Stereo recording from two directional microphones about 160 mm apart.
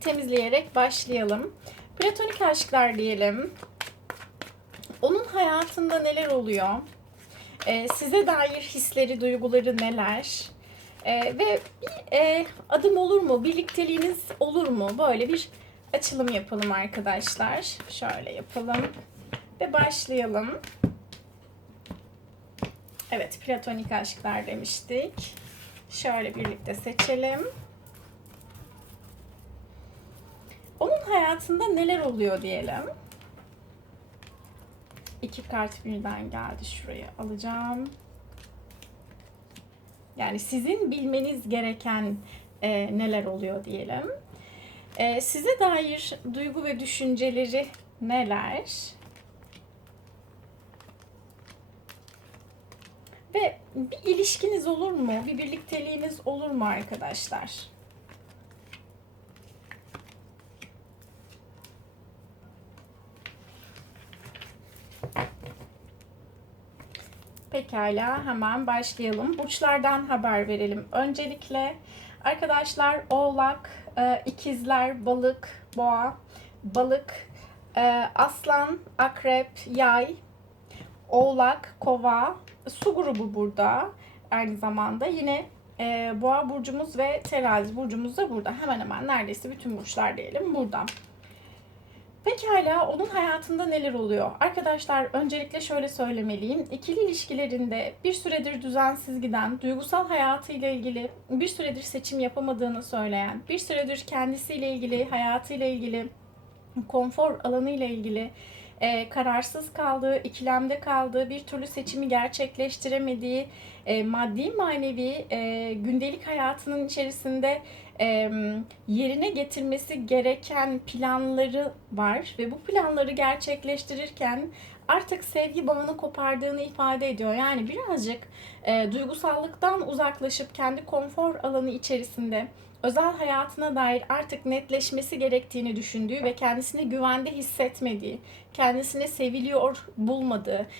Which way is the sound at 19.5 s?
35° right (ahead or behind).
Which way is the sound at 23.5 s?
40° right (ahead or behind).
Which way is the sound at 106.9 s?
30° right (ahead or behind).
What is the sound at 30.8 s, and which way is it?
A woman's voice, 35° right (ahead or behind).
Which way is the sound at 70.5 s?
35° right (ahead or behind).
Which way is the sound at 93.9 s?
30° right (ahead or behind).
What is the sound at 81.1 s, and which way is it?
A woman's voice, 30° right (ahead or behind).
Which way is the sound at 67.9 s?
35° right (ahead or behind).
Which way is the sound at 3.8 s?
10° right (ahead or behind).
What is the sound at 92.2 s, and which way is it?
A woman's voice, 35° right (ahead or behind).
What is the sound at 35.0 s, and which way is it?
A woman's voice, 35° right (ahead or behind).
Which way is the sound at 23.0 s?
40° right (ahead or behind).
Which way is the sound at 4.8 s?
35° right (ahead or behind).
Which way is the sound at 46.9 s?
35° right (ahead or behind).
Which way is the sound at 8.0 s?
35° right (ahead or behind).